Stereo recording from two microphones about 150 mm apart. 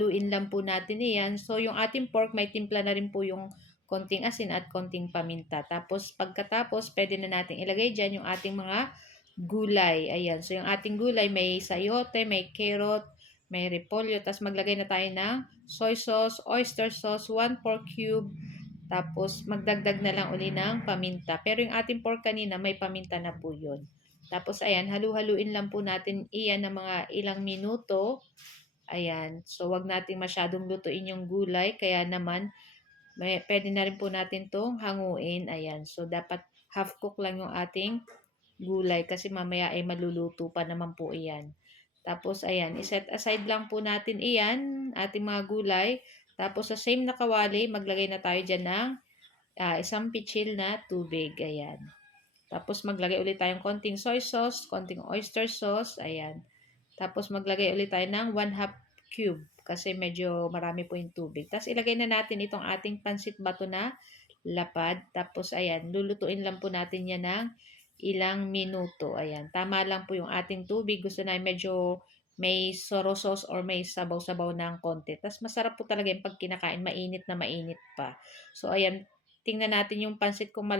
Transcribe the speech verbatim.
Haluin lang po natin yan. So, yung ating pork, may timpla na rin po yung konting asin at konting paminta. Tapos, pagkatapos, pwede na natin ilagay dyan yung ating mga gulay. Ayan. So, yung ating gulay, may sayote, may carrot, may repolyo. Tapos, maglagay na tayo ng soy sauce, oyster sauce, one pork cube. Tapos, magdagdag na lang uli ng paminta. Pero yung ating pork kanina, may paminta na po yun. Tapos, ayan, halu-haluin lang po natin iyan ng mga ilang minuto. Ayan. So, wag nating masyadong lutuin yung gulay. Kaya naman, may, pwede na rin po natin itong hanguin. Ayan. So, dapat half cook lang yung ating gulay. Kasi mamaya ay maluluto pa naman po iyan. Tapos, ayan. Iset aside lang po natin iyan, ating mga gulay. Tapos, sa same na kawali, maglagay na tayo dyan ng uh, isang pitsil na tubig. Ayan. Tapos, maglagay ulit tayong konting soy sauce, konting oyster sauce. Ayan. Tapos, maglagay ulit tayo ng one half cube kasi medyo marami po yung tubig. Tapos, ilagay na natin itong ating pansit bato na lapad. Tapos, ayan, lulutuin lang po natin yan ng ilang minuto. Ayan, tama lang po yung ating tubig. Gusto na medyo may sour sauce or may sabaw-sabaw ng konti. Tapos, masarap po talaga yung pag kinakain, mainit na mainit pa. So, ayan, tingnan natin yung pansit kung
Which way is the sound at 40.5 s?
45° left (ahead or behind).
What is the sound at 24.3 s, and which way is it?
Speech, 45° left (ahead or behind).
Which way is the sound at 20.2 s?
45° left (ahead or behind).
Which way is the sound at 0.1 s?
45° left (ahead or behind).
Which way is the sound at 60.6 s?
45° left (ahead or behind).